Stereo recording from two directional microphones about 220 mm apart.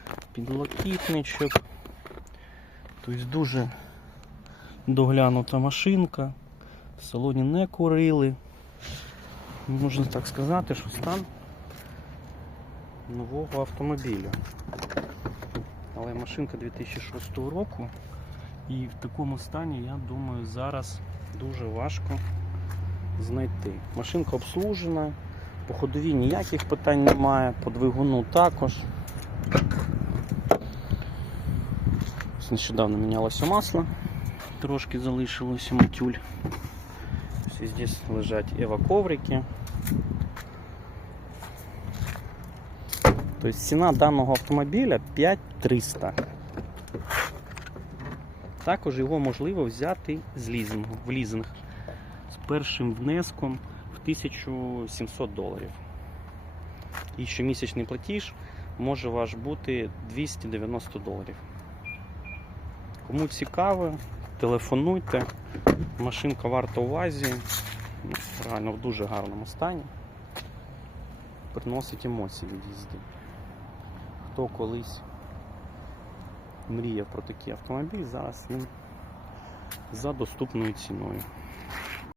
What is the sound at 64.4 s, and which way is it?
Speech, centre (ahead or behind).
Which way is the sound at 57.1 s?
5° right (ahead or behind).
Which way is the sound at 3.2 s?
15° left (ahead or behind).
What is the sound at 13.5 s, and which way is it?
Speech, centre (ahead or behind).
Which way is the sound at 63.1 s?
5° right (ahead or behind).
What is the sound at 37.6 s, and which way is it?
Speech, 10° right (ahead or behind).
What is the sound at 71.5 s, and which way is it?
Speech, 15° right (ahead or behind).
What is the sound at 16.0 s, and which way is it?
Speech, 5° left (ahead or behind).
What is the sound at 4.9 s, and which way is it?
Speech, 35° left (ahead or behind).